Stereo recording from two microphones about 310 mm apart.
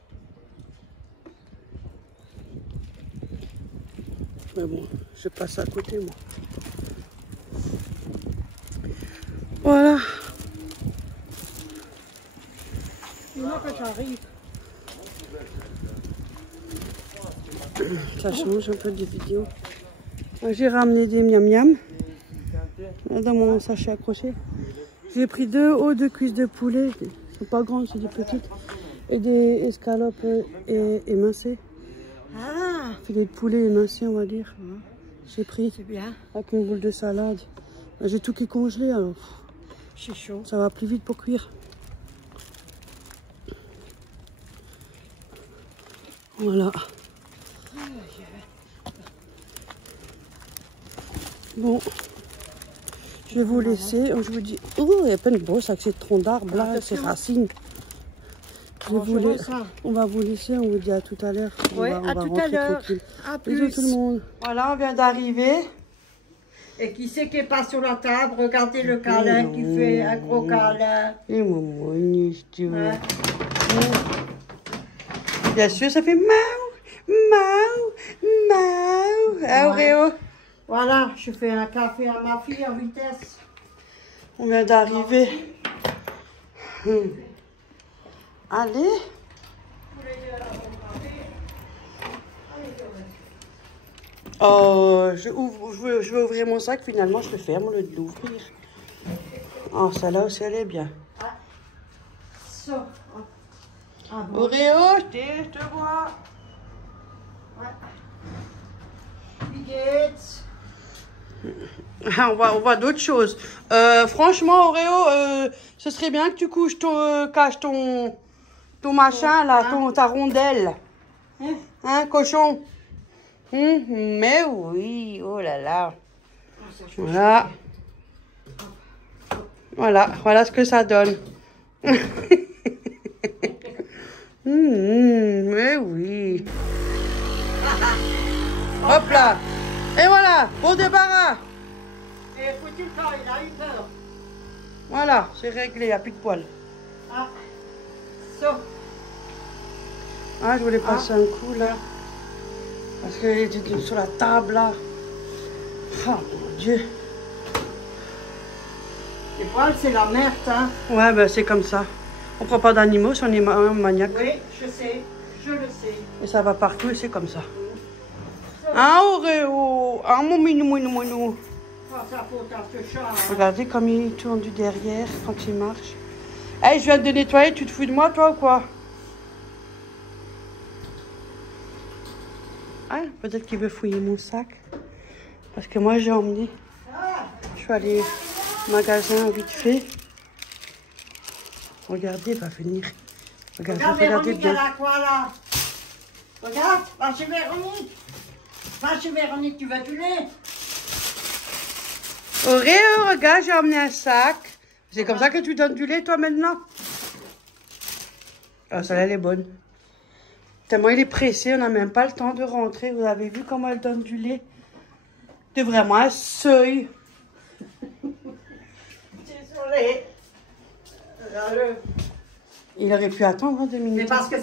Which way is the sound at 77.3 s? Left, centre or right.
Centre.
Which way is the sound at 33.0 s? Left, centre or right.
Centre.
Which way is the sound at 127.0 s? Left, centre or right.
Centre.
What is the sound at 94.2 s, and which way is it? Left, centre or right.
Speech, left.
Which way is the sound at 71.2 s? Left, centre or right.
Centre.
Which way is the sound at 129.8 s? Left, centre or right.
Centre.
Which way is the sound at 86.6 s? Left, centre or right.
Centre.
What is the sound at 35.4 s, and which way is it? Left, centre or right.
Speech, centre.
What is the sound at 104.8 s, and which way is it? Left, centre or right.
Speech, right.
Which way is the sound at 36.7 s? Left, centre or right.
Centre.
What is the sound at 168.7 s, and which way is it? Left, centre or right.
A child's voice, centre.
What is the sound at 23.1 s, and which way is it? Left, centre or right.
Speech, right.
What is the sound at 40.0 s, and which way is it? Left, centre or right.
Speech, centre.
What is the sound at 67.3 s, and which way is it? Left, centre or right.
A man's voice, left.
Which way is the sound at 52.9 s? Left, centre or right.
Centre.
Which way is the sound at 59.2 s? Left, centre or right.
Centre.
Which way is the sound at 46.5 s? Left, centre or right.
Centre.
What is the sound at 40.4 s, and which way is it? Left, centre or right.
Speech, centre.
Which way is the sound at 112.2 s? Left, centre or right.
Centre.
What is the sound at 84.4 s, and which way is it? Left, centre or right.
Speech, centre.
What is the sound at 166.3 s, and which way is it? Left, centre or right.
A woman's voice, centre.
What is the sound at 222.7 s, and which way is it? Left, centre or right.
Speech, centre.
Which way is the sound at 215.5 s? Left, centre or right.
Centre.